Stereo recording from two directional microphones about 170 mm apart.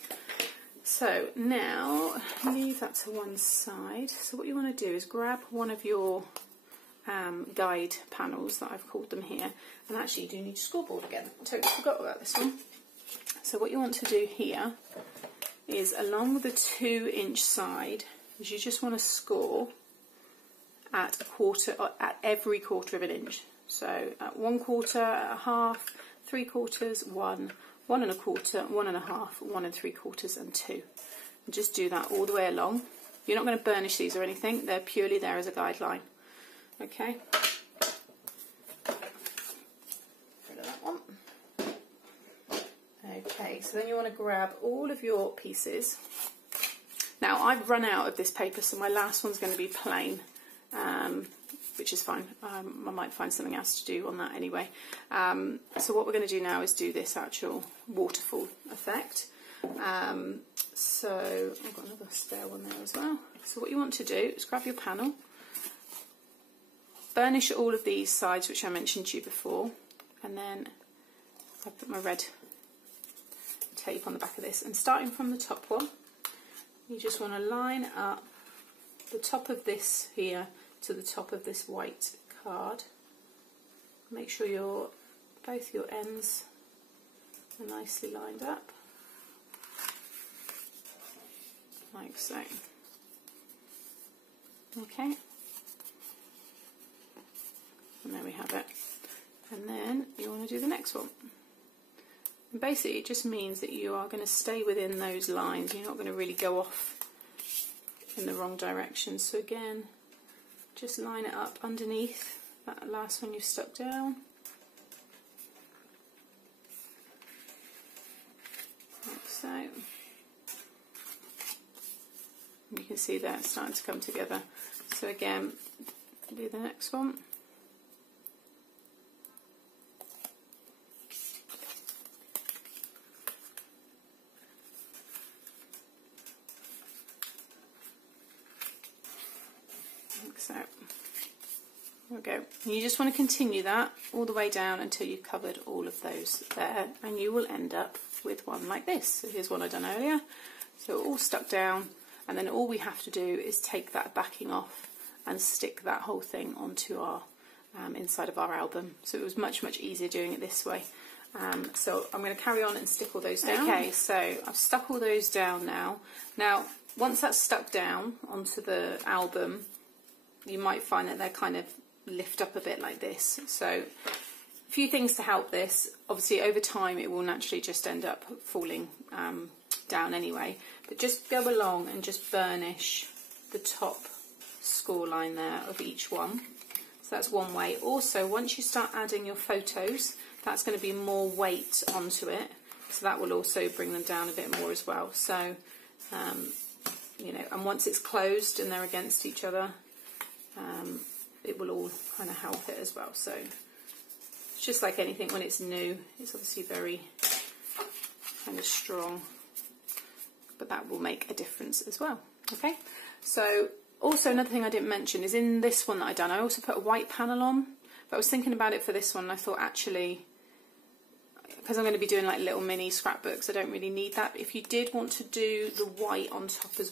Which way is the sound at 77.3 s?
Centre (ahead or behind).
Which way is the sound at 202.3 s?
Centre (ahead or behind).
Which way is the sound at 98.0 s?
Centre (ahead or behind).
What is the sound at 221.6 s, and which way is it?
Speech, 5° left (ahead or behind).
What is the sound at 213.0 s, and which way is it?
Speech, 15° left (ahead or behind).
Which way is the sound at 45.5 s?
15° left (ahead or behind).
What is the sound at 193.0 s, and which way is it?
Speech, 5° left (ahead or behind).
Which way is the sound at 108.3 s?
10° left (ahead or behind).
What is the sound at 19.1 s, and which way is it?
Speech, 20° left (ahead or behind).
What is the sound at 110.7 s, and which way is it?
Speech, centre (ahead or behind).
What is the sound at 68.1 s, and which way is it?
Speech, centre (ahead or behind).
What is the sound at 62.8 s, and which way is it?
Speech, 10° left (ahead or behind).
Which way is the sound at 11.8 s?
Centre (ahead or behind).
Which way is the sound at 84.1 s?
5° left (ahead or behind).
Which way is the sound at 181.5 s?
5° left (ahead or behind).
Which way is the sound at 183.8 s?
Centre (ahead or behind).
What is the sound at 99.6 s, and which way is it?
Speech, 5° left (ahead or behind).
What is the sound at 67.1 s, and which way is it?
Speech, centre (ahead or behind).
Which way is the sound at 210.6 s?
Centre (ahead or behind).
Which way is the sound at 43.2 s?
15° left (ahead or behind).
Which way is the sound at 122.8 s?
Centre (ahead or behind).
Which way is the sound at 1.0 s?
Centre (ahead or behind).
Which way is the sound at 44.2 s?
15° left (ahead or behind).